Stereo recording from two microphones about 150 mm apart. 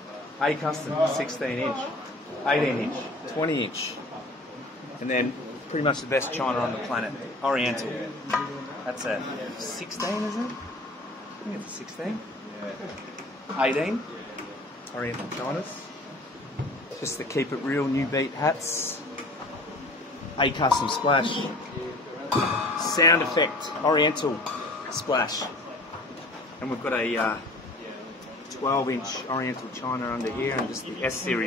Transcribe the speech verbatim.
A-Custom sixteen inch, eighteen inch, twenty inch, and then pretty much the best china on the planet, Oriental. That's a sixteen, isn't it? I think it's a sixteen. eighteen, Oriental chinas. Just the Keep It Real New Beat hats. A-Custom splash. Sound effect, Oriental splash. And we've got a uh, twelve inch Oriental china under here, and just the S series.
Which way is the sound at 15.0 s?
10° left (ahead or behind).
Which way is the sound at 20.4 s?
30° left (ahead or behind).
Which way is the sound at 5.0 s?
50° left (ahead or behind).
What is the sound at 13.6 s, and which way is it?
A man's voice, 5° right (ahead or behind).